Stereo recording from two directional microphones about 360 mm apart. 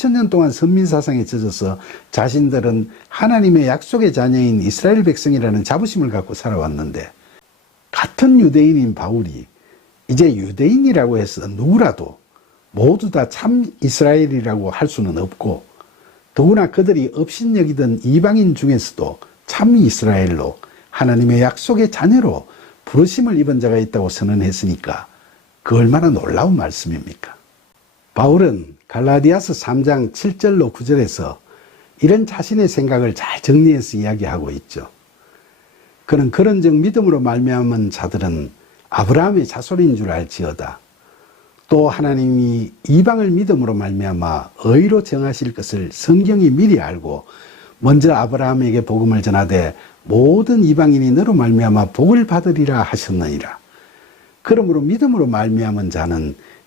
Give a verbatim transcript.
천년 동안 선민사상에 젖어서 자신들은 하나님의 약속의 자녀인 이스라엘 백성이라는 자부심을 갖고 살아왔는데, 같은 유대인인 바울이 이제 유대인이라고 해서 누구라도 모두 다 참 이스라엘이라고 할 수는 없고, 더구나 그들이 업신여기던 이방인 중에서도 참 이스라엘로 하나님의 약속의 자녀로 부르심을 입은 자가 있다고 선언했으니까 그 얼마나 놀라운 말씀입니까? 바울은 갈라디아서 삼 장 칠 절로 구 절에서 이런 자신의 생각을 잘 정리해서 이야기하고 있죠. 그는 그런즉 믿음으로 말미암은 자들은 아브라함의 자손인 줄 알지어다. 또 하나님이 이방을 믿음으로 말미암아 의로 정하실 것을 성경이 미리 알고 먼저 아브라함에게 복음을 전하되 모든 이방인이 너로 말미암아 복을 받으리라 하셨느니라. 그러므로 믿음으로 말미암은 자는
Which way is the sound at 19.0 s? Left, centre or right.
Centre.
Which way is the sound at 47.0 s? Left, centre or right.
Centre.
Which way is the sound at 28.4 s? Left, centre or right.
Centre.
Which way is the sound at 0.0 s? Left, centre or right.
Centre.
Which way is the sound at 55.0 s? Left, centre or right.
Centre.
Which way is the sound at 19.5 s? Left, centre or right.
Centre.